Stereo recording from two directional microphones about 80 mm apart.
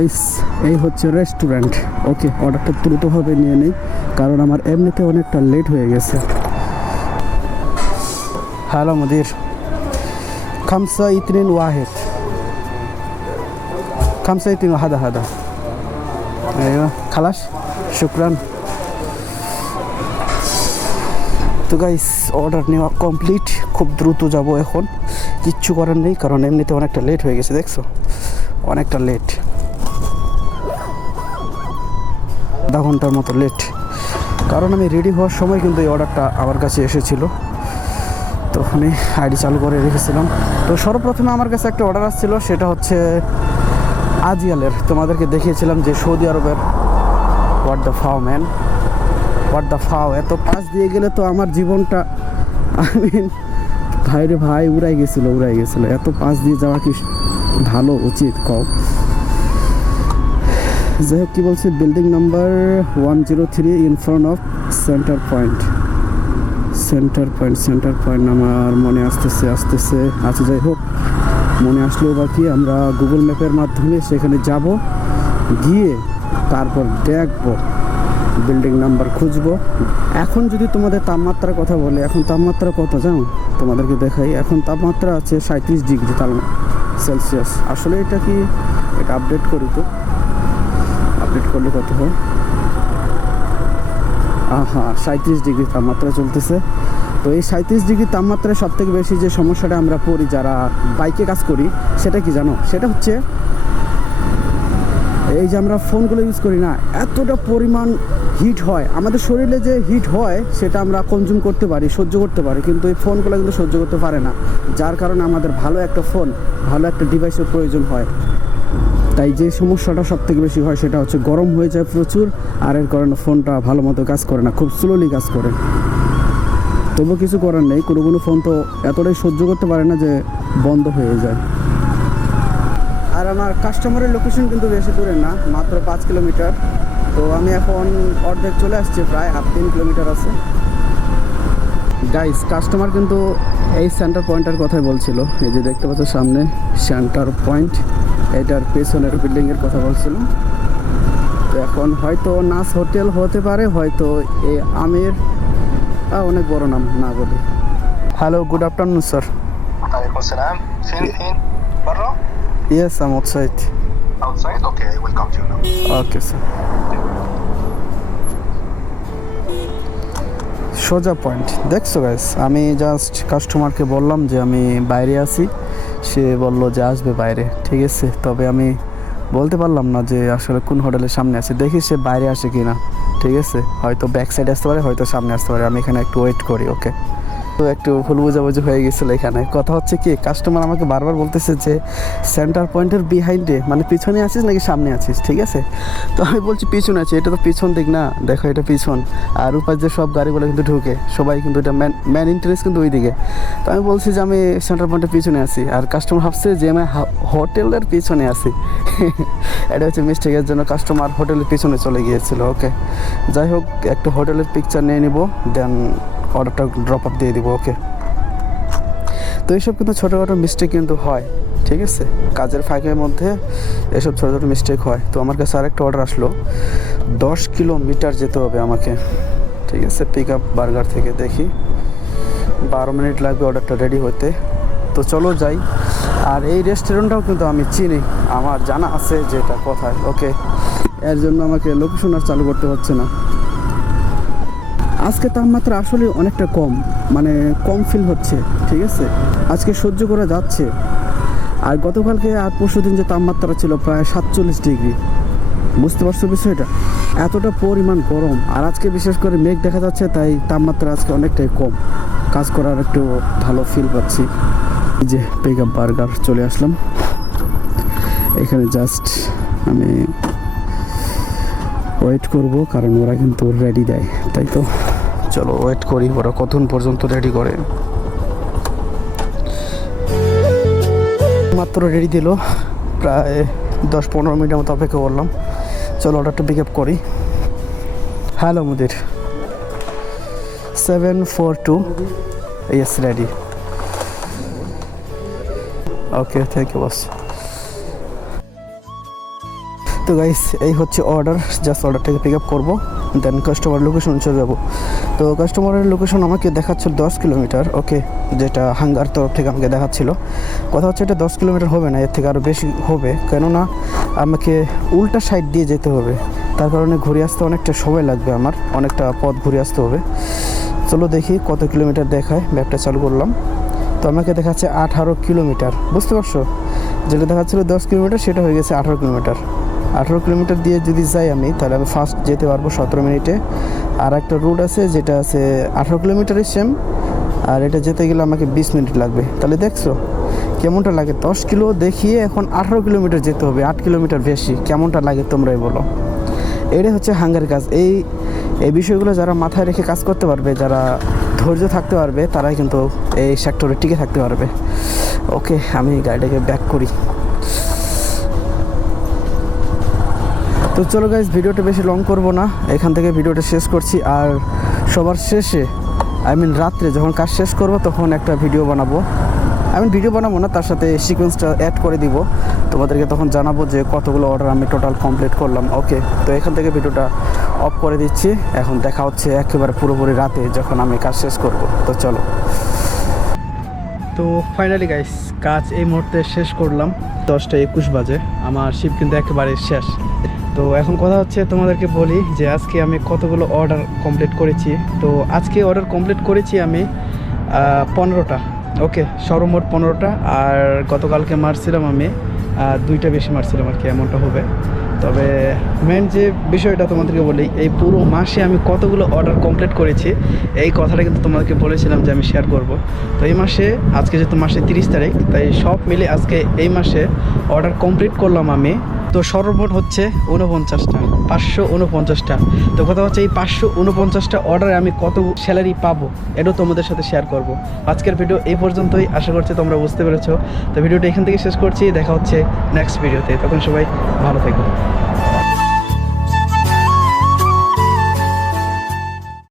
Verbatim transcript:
এই হচ্ছে রেস্টুরেন্ট। ওকে, অর্ডারটা দ্রুতভাবে নিয়ে নেই কারণ আমার এমনিতে অনেকটা লেট হয়ে গেছে। হ্যালো মুদির, খামসা ইতনিন ওয়াহিদ, খামসা ইতনিন হাদা হাদা। ايوه خلاص شكرا। তো গাইস অর্ডার নেওয়া কমপ্লিট, খুব দ্রুত যাব এখন, কিচ্ছু করার নেই কারণ এমনিতে অনেকটা লেট হয়ে গেছে, দেখছো অনেকটা লেট, আধা ঘন্টার মতো লেট, কারণ আমি রেডি হওয়ার সময় কিন্তু এই অর্ডারটা আমার কাছে এসেছিলো, তখনই আইডি চালু করে রেখেছিলাম। তো সর্বপ্রথমে আমার কাছে একটা অর্ডার আসছিল, সেটা হচ্ছে আজিয়ালের, তোমাদেরকে দেখিয়েছিলাম যে সৌদি আরবের হোয়াট দ্য ফাও ম্যান, হোয়াট দ্য ফাও, এত পাশ দিয়ে গেলে তো আমার জীবনটা, আই মিন ভাইরে ভাই উড়াই গেছিলো উড়াই গেছিলো এত পাশ দিয়ে যাওয়া কি ভালো উচিত কও। যাই হোক, কী বলছে, building number one zero three in front of centre point, centre point centre point আমার মনে আসতেছে আসতেছে আচ্ছা যাই হোক, মনে আসলেও বাকি আমরা গুগল ম্যাপের মাধ্যমে সেখানে যাব, গিয়ে তারপর দেখব, বিল্ডিং নাম্বার খুঁজবো। এখন যদি তোমাদের তাপমাত্রার কথা বলে, এখন তাপমাত্রা কত জানো তোমাদেরকে দেখাই, এখন তাপমাত্রা আছে সাঁত্রিশ ডিগ্রি সেলসিয়াস। আসলে এটা কি, এটা আপডেট করি তো, আপডেট করলে কত হয়, হ্যাঁ সাঁত্রিশ ডিগ্রি তাপমাত্রা চলতেছে। তো এই সাঁত্রিশ ডিগ্রি তাপমাত্রায় সবথেকে বেশি যে সমস্যাটা আমরা পড়ি যারা বাইকে কাজ করি, সেটা কি জানো, সেটা হচ্ছে এই যে আমরা ফোনগুলো ইউজ করি না, এতটা পরিমাণ হিট হয় আমাদের শরীরে, যে হিট হয় সেটা আমরা কনজিউম করতে পারি, সহ্য করতে পারি, কিন্তু এই ফোনগুলো কিন্তু সহ্য করতে পারে না, যার কারণে আমাদের ভালো একটা ফোন, ভালো একটা ডিভাইসের প্রয়োজন হয়। তাই যে সমস্যাটা সব থেকে বেশি হয় সেটা হচ্ছে গরম হয়ে যায় প্রচুর, আর এর কারণে ফোনটা ভালো মতো কাজ করে না, খুব স্লোলি কাজ করে। তবু কিছু করার নেই, কোনো কোনো ফোন তো এতটাই সহ্য করতে পারে না যে বন্ধ হয়ে যায়। আর আমার কাস্টমারের লোকেশন কিন্তু বেশি দূরে না, মাত্র পাঁচ কিলোমিটার। তো আমি এখন অর্ধেক চলে আসছি, প্রায় আর তিন কিলোমিটার আছে। গাইস কাস্টমার কিন্তু এই সেন্টার পয়েন্টের কথাই বলছিল, এই যে দেখতে পাচ্ছ সামনে সেন্টার পয়েন্ট, এটার পেছনের বিল্ডিংয়ের কথা বলছিল। তো এখন হয়তো নাস হোটেল হতে পারে, হয়তো এই আমির, অনেক বড় নাম না বলি। Hello, good afternoon sir. ওয়ালাইকুম আসসালাম। ফিন ফিন বড়? Yes, I'm outside. Outside? Okay, I will come to you now. Okay, sir. সোজা পয়েন্ট, দেখছো গাইস, আমি জাস্ট কাস্টমারকে বললাম যে আমি বাইরে আছি, সে বলল যে আসবে বাইরে, ঠিক আছে। তবে আমি বলতে পারলাম না যে আসলে কোন হোটেলের সামনে আছে, দেখি সে বাইরে আসে কি না, ঠিক আছে। হয়তো ব্যাক সাইডে আসতে পারে, হয়তো সামনে আসতে পারে, আমি এখানে একটু ওয়েট করি। ওকে, তো একটু ভুল বোঝাবুঝি হয়ে গেছিলো এখানে। কথা হচ্ছে কি, কাস্টমার আমাকে বারবার বলতেছে যে সেন্টার পয়েন্টের বিহাইন্ডে, মানে পিছনে আছিস নাকি সামনে আছিস, ঠিক আছে। তো আমি বলছি পিছনে আছি, এটা তো পিছন দিক না, দেখো এটা পিছন, আর উপাস যে সব গাড়িগুলো কিন্তু ঢুকে, সবাই কিন্তু এটা ম্যান ম্যান এন্ট্রেন্স কিন্তু ওই দিকে। তো আমি বলছি যে আমি সেন্টার পয়েন্টের পিছনে আছি, আর কাস্টমার ভাবছে যে আমি হোটেলের পিছনে আছি। এটা হচ্ছে মিস্টেকের জন্য কাস্টমার হোটেলের পিছনে চলে গিয়েছিল। ওকে, যাই হোক, একটা হোটেলের পিকচার নিয়ে নিব, দেন অর্ডারটা ড্রপ আপ দিয়ে দিব। ওকে, তো এইসব কিন্তু ছোটোখাটো মিস্টেক কিন্তু হয়, ঠিক আছে, কাজের ফাঁকের মধ্যে এসব ছোটো ছোটো মিস্টেক হয়। তো আমার কাছে আরেকটা অর্ডার আসলো, দশ কিলোমিটার যেতে হবে আমাকে, ঠিক আছে, পিক আপ বার্গার থেকে। দেখি বারো মিনিট লাগবে অর্ডারটা রেডি হতে। তো চলো যাই। আর এই রেস্টুরেন্টটাও কিন্তু আমি চিনি, আমার জানা আছে যে এটা কোথায়। ওকে, এর জন্য আমাকে লোকেশন আর চালু করতে হচ্ছে না। আজকে তাপমাত্রা আসলে অনেকটা কম, মানে কম ফিল হচ্ছে, ঠিক আছে, আজকে সহ্য করা যাচ্ছে। আর গতকালকে আর পরশু দিন যে তাপমাত্রা ছিল প্রায় সাতচল্লিশ ডিগ্রি, বুঝতে পারছো বিষয়টা, এতটা পরিমাণ গরম। আর আজকে বিশেষ করে মেঘ দেখা যাচ্ছে, তাই তাপমাত্রা আজকে অনেকটাই কম, কাজ করার একটু ভালো ফিল পাচ্ছি। এই যে পিক আপ বার্গার চলে আসলাম এখানে, জাস্ট আমি ওয়েট করব, কারণ ওরা কিন্তু রেডি দেয়, তাই তো চলো ওয়েট করি ওরা কতক্ষণ পর্যন্ত রেডি করে। মাত্র রেডি দিল, প্রায় দশ পনেরো মিনিটের মতো অপেক্ষা করলাম। চলো অর্ডারটা পিক আপ করি। হ্যালো মুদির, seven four two, yes ready. Okay, thank you boss. তো গাইস এই হচ্ছে অর্ডার, জাস্ট অর্ডারটাকে পিক আপ করবো, দেন কাস্টমার লোকেশন চলে যাবো। তো কাস্টমারের লোকেশন আমাকে দেখাচ্ছিল দশ কিলোমিটার, ওকে, যেটা হাঙ্গার তরফ থেকে আমাকে দেখাচ্ছিল। কথা হচ্ছে এটা দশ কিলোমিটার হবে না, এর থেকে আরও বেশি হবে, কেননা আমাকে উল্টা সাইড দিয়ে যেতে হবে, তার কারণে ঘুরে আসতে অনেকটা সময় লাগবে, আমার অনেকটা পথ ঘুরে আসতে হবে। চলো দেখি কত কিলোমিটার দেখায়, ম্যাপটা চালু করলাম। তো আমাকে দেখাচ্ছে আঠারো কিলোমিটার, বুঝতে পারছো, যেটা দেখাচ্ছিল দশ কিলোমিটার সেটা হয়ে গেছে আঠারো কিলোমিটার। আঠারো কিলোমিটার দিয়ে যদি যাই আমি, তাহলে আমি ফার্স্ট যেতে পারবো সতেরো মিনিটে। আর একটা রুট আছে যেটা আছে আঠারো কিলোমিটারই সেম, আর এটা যেতে গেলে আমাকে বিশ মিনিট লাগবে। তাহলে দেখছো কেমনটা লাগে, দশ কিলো দেখিয়ে এখন আঠারো কিলোমিটার যেতে হবে, আট কিলোমিটার বেশি, কেমনটা লাগে তোমরাই বলো। এটাই হচ্ছে হাঙ্গার কাজ। এই এই বিষয়গুলো যারা মাথায় রেখে কাজ করতে পারবে, যারা ধৈর্য থাকতে পারবে, তারাই কিন্তু এই সেক্টরে টিকে থাকতে পারবে। ওকে, আমি গাড়িটাকে ব্যাক করি। তো চলো গাইজ, ভিডিওটা বেশি লং করব না, এখান থেকে ভিডিওটা শেষ করছি। আর সবার শেষে, আই মিন রাত্রে যখন কাজ শেষ করব তখন একটা ভিডিও বানাবো, আই মিন ভিডিও বানাবো না, তার সাথে সিকোয়েন্সটা অ্যাড করে দিব, তোমাদেরকে তখন জানাবো যে কতগুলো অর্ডার আমি টোটাল কমপ্লিট করলাম। ওকে, তো এখান থেকে ভিডিওটা অফ করে দিচ্ছি, এখন দেখা হচ্ছে একেবারে পুরোপুরি রাতে যখন আমি কাজ শেষ করব। তো চলো। তো ফাইনালি গাইস কাজ এই মুহূর্তে শেষ করলাম, দশটা একুশ বাজে, আমার শিফট কিন্তু একেবারে শেষ। তো এখন কথা হচ্ছে তোমাদেরকে বলি যে আজকে আমি কতগুলো অর্ডার কমপ্লিট করেছি। তো আজকে অর্ডার কমপ্লিট করেছি আমি পনেরোটা, ওকে, সর্বমোট পনেরোটা। আর গতকালকে মারছিলাম আমি দুইটা বেশি মারছিলাম আর কি, এমনটা হবে। তবে মেন যে বিষয়টা তোমাদেরকে বলি, এই পুরো মাসে আমি কতগুলো অর্ডার কমপ্লিট করেছি এই কথাটা কিন্তু তোমাদেরকে বলেছিলাম যে আমি শেয়ার করব। তো এই মাসে, আজকে যেহেতু মাসে তিরিশ তারিখ, তাই সব মিলে আজকে এই মাসে অর্ডার কমপ্লিট করলাম আমি। তো সর্বমোট হচ্ছে উনপঞ্চাশটা, পাঁচশো উনপঞ্চাশটা। তো কথা হচ্ছে এই পাঁচশো উনপঞ্চাশটা অর্ডারে আমি কত স্যালারি পাবো এটাও তোমাদের সাথে শেয়ার করব। আজকের ভিডিও এই পর্যন্তই, আশা করছি তোমরা বুঝতে পেরেছো। তো ভিডিওটা এখান থেকে শেষ করছি, দেখা হচ্ছে নেক্সট ভিডিওতে, তখন সবাই ভালো থেকো।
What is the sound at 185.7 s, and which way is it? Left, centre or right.
Speech, centre.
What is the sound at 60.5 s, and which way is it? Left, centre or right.
Gasp, left.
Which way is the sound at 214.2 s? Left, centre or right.
Centre.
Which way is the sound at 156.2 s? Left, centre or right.
Centre.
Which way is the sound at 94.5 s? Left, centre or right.
Centre.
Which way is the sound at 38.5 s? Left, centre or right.
Left.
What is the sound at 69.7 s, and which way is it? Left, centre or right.
Speech, centre.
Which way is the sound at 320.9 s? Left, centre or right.
Left.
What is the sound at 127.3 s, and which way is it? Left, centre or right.
Speech, centre.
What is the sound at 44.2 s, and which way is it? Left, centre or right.
Speech, centre.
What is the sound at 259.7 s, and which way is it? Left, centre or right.
Speech, left.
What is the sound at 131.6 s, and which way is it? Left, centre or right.
Vehicle, centre.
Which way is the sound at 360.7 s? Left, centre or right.
Centre.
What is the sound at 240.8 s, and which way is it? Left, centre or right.
Speech, left.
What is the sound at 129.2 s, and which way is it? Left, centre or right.
Speech, centre.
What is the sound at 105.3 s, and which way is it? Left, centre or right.
Speech, centre.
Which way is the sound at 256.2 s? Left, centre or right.
Centre.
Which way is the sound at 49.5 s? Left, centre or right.
Centre.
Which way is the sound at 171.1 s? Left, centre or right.
Left.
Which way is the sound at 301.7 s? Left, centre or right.
Centre.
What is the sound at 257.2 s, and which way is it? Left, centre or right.
Speech, left.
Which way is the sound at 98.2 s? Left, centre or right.
Left.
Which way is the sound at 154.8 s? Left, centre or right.
Left.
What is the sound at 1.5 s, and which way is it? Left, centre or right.
Speech, left.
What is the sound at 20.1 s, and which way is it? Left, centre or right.
Music, left.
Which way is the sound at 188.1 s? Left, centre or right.
Left.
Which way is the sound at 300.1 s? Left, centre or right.
Left.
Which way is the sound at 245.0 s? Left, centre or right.
Centre.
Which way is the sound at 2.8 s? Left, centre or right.
Left.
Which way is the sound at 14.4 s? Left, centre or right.
Left.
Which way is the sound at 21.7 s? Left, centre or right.
Left.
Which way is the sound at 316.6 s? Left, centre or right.
Centre.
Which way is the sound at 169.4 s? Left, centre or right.
Left.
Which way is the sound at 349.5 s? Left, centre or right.
Centre.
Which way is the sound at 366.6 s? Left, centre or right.
Centre.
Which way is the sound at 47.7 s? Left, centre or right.
Centre.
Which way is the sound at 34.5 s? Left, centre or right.
Centre.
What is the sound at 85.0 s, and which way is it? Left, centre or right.
Speech, centre.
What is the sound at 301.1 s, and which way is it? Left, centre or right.
Speech, left.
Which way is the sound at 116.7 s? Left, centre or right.
Left.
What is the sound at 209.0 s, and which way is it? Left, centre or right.
Speech, centre.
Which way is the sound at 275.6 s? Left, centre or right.
Centre.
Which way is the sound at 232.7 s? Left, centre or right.
Centre.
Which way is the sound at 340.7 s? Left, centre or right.
Left.